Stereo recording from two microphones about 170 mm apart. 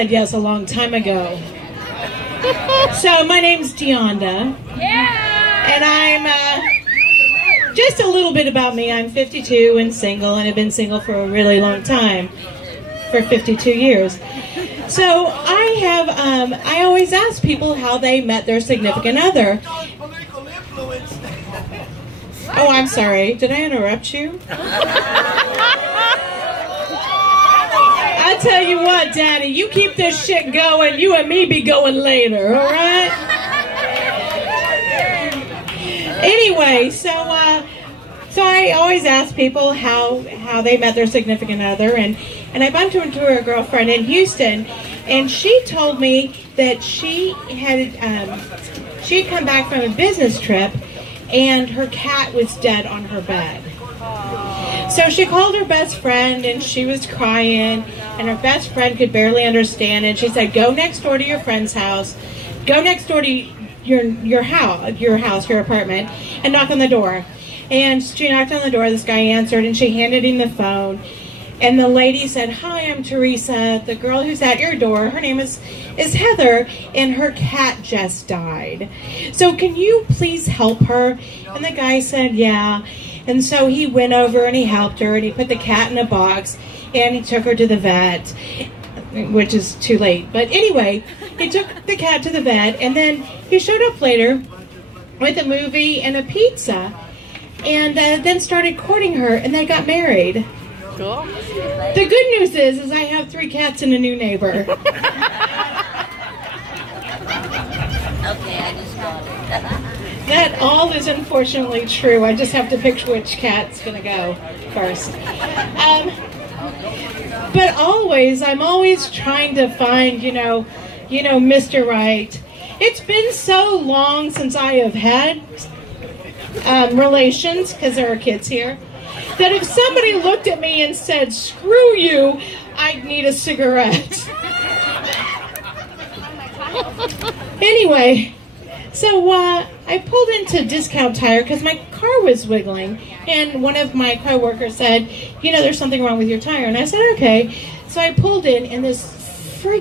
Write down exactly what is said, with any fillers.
Yes, a long time ago. So my name's Deonda. Yeah. And I'm uh, just a little bit about me. I'm fifty-two and single, and I've been single for a really long time, for fifty-two years. So I have, um, I always ask people how they met their significant other. Oh, I'm sorry. Did I interrupt you? I tell you what, Daddy, you keep this shit going, you and me be going later, all right? Anyway, so uh, so I always ask people how how they met their significant other, and, and I bumped into a girlfriend in Houston, and she told me that she had um, she had come back from a business trip, and her cat was dead on her bed. So she called her best friend, and she was crying, and her best friend could barely understand, and she said, go next door to your friend's house, go next door to your your house, your house, your apartment, and knock on the door. And she knocked on the door, this guy answered, and she handed him the phone, and the lady said, hi, I'm Teresa, the girl who's at your door, her name is, is Heather, and her cat just died. So can you please help her? And the guy said, yeah. And so he went over and he helped her, and he put the cat in a box, and he took her to the vet, which is too late. But anyway, he took the cat to the vet, and then he showed up later with a movie and a pizza, and uh, then started courting her, and they got married. Cool. The good news is, is I have three cats and a new neighbor. Okay, I just got it. That all is unfortunately true. I just have to pick which cat's going to go first. Um, but always, I'm always trying to find, you know, you know, Mister Right. It's been so long since I have had um, relations, because there are kids here, that if somebody looked at me and said, screw you, I'd need a cigarette. Anyway, so uh, I pulled into Discount Tire because my car was wiggling, and one of my coworkers said, you know, there's something wrong with your tire, and I said, okay. So I pulled in, and this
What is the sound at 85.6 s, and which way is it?
A woman's voice, 50° right (ahead or behind).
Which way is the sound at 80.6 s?
50° right (ahead or behind).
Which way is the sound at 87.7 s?
50° right (ahead or behind).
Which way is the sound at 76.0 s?
50° right (ahead or behind).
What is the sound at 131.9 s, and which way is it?
A woman's voice, 50° right (ahead or behind).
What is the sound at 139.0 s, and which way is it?
A woman's voice, 50° right (ahead or behind).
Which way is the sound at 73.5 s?
50° right (ahead or behind).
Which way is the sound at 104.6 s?
15° right (ahead or behind).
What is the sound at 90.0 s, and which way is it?
A woman's voice, 50° right (ahead or behind).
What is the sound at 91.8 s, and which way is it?
A woman's voice, 50° right (ahead or behind).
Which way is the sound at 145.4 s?
50° right (ahead or behind).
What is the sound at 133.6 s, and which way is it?
A woman's voice, 45° right (ahead or behind).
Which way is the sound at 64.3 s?
45° right (ahead or behind).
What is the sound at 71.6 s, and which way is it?
Speech, 50° right (ahead or behind).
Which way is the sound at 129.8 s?
50° right (ahead or behind).